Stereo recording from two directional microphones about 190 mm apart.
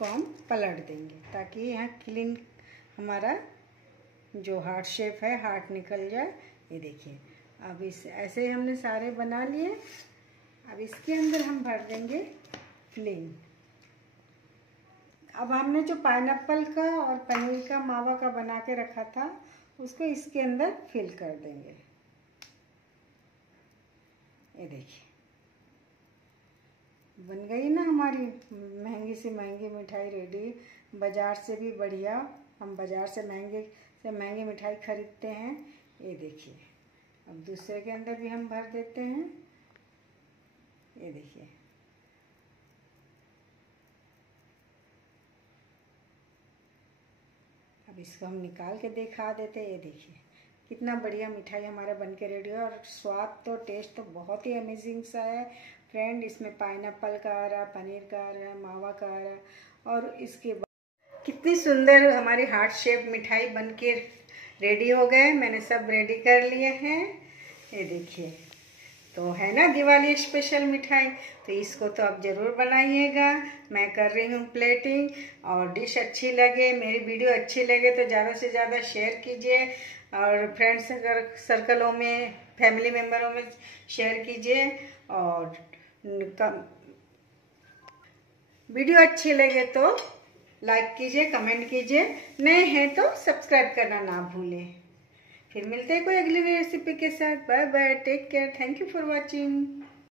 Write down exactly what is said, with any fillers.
को हम पलट देंगे ताकि यहाँ क्लीन हमारा जो हार्ट शेप है हार्ट निकल जाए। ये देखिए अब इस ऐसे ही हमने सारे बना लिए। अब इसके अंदर हम भर देंगे फिलिंग। अब हमने जो पाइनएप्पल का और पनीर का मावा का बना के रखा था उसको इसके अंदर फिल कर देंगे। ये देखिए बन गई ना हमारी महंगी से महंगी मिठाई रेडी। बाज़ार से भी बढ़िया, हम बाज़ार से महंगे से महंगी मिठाई खरीदते हैं। ये देखिए अब दूसरे के अंदर भी हम भर देते हैं। ये देखिए अब इसको हम निकाल के दिखा देते हैं। ये देखिए कितना बढ़िया मिठाई हमारा बन के रेडी है और स्वाद तो टेस्ट तो बहुत ही अमेजिंग सा है फ्रेंड। इसमें पाइनएप्पल का आ रहा, पनीर का आ रहा, मावा का आ रहा और इसके बाद कितनी सुंदर हमारी हार्ट शेप मिठाई बन के रेडी हो गए। मैंने सब रेडी कर लिए हैं। ये देखिए तो है ना दिवाली स्पेशल मिठाई, तो इसको तो आप ज़रूर बनाइएगा। मैं कर रही हूँ प्लेटिंग और डिश अच्छी लगे, मेरी वीडियो अच्छी लगे तो ज़्यादा से ज़्यादा शेयर कीजिए और फ्रेंड्स अगर सर्कलों में फैमिली मेम्बरों में शेयर कीजिए। और वीडियो अच्छी लगे तो लाइक कीजिए, कमेंट कीजिए, नए हैं तो सब्सक्राइब करना ना भूलें। फिर मिलते हैं कोई अगली रेसिपी के साथ। Bye bye, take care, thank you for watching.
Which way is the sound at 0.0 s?
50° right (ahead or behind).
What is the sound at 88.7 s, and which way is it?
Speech, 50° right (ahead or behind).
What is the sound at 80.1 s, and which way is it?
Speech, 45° right (ahead or behind).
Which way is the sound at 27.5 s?
50° right (ahead or behind).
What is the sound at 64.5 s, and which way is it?
Speech, 50° right (ahead or behind).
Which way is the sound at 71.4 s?
65° right (ahead or behind).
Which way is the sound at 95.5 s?
50° right (ahead or behind).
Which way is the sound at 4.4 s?
55° right (ahead or behind).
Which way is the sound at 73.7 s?
50° right (ahead or behind).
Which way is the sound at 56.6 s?
50° right (ahead or behind).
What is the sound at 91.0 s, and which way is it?
Speech, 45° right (ahead or behind).